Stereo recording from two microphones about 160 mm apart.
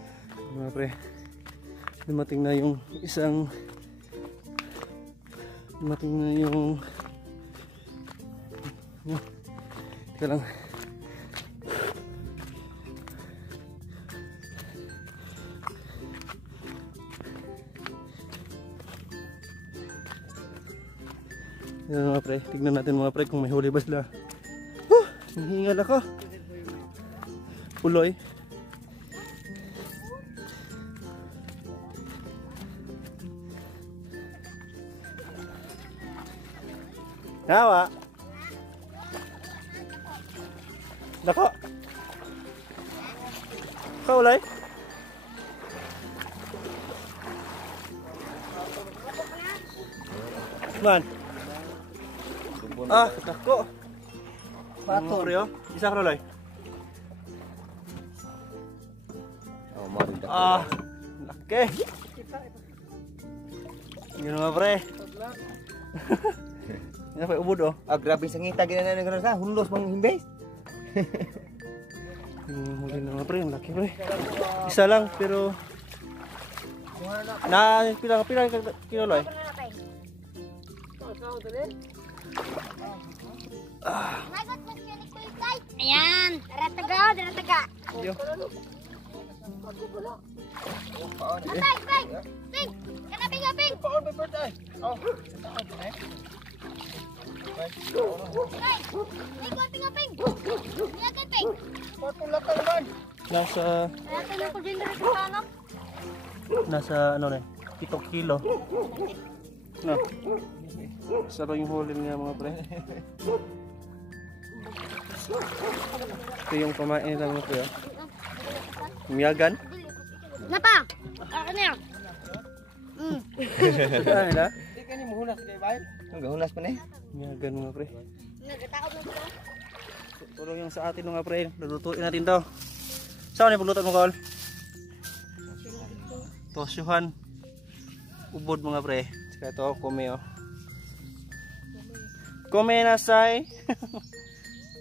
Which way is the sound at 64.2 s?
10° left (ahead or behind).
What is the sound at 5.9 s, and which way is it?
Speech, 30° left (ahead or behind).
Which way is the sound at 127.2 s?
20° left (ahead or behind).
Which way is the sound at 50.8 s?
40° left (ahead or behind).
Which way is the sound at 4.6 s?
15° left (ahead or behind).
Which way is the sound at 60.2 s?
10° left (ahead or behind).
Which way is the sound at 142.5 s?
10° left (ahead or behind).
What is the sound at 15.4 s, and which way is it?
Music, 25° left (ahead or behind).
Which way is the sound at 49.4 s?
25° left (ahead or behind).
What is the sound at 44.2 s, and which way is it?
Speech, 25° left (ahead or behind).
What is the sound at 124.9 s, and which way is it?
Speech, 60° left (ahead or behind).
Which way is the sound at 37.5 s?
30° left (ahead or behind).